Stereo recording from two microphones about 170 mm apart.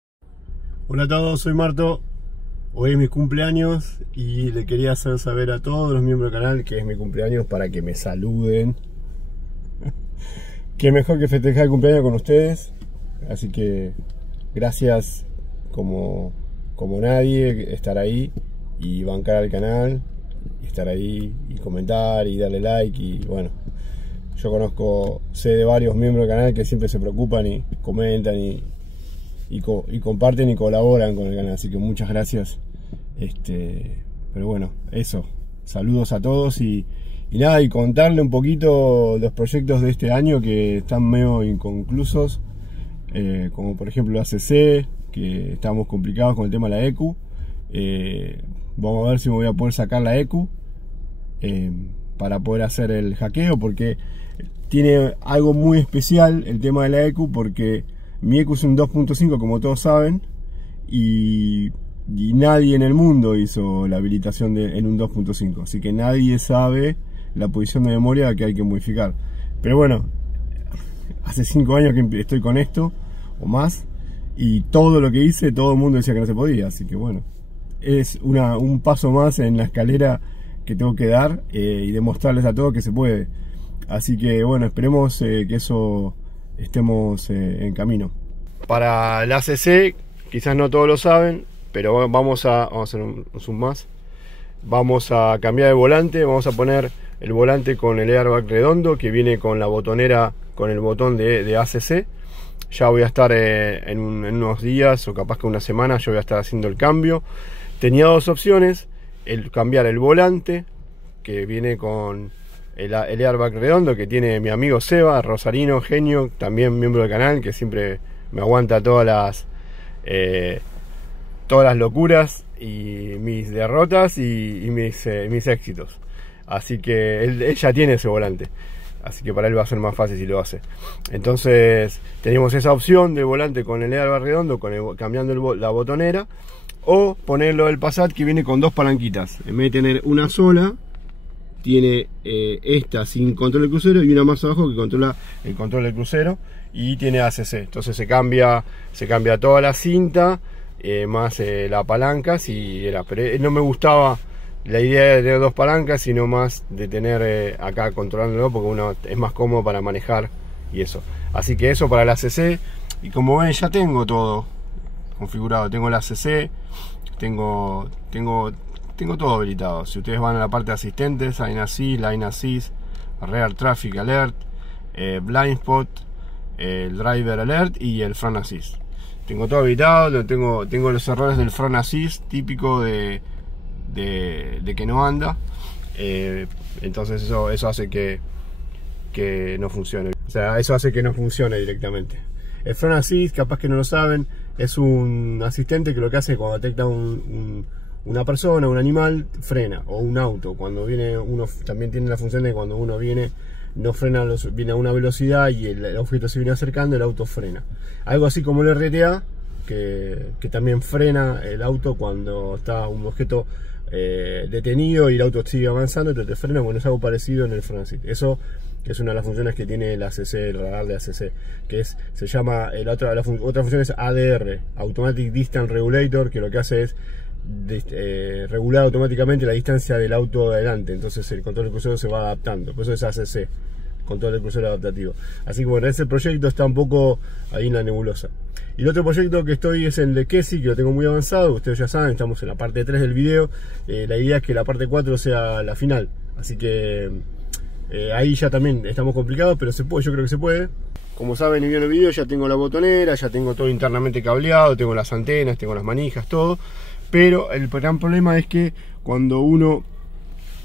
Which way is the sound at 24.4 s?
15° left (ahead or behind).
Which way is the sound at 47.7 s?
10° left (ahead or behind).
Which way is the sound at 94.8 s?
5° left (ahead or behind).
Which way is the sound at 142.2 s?
30° right (ahead or behind).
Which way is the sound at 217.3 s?
15° left (ahead or behind).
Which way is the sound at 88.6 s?
Centre (ahead or behind).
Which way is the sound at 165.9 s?
5° left (ahead or behind).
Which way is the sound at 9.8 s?
15° left (ahead or behind).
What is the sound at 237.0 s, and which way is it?
Speech, 10° left (ahead or behind).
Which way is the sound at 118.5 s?
5° left (ahead or behind).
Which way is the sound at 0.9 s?
10° left (ahead or behind).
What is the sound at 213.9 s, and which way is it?
Speech, 15° left (ahead or behind).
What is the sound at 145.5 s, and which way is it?
Speech, 10° right (ahead or behind).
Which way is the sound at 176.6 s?
10° left (ahead or behind).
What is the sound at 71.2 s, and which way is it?
Speech, 10° left (ahead or behind).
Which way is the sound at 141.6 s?
30° right (ahead or behind).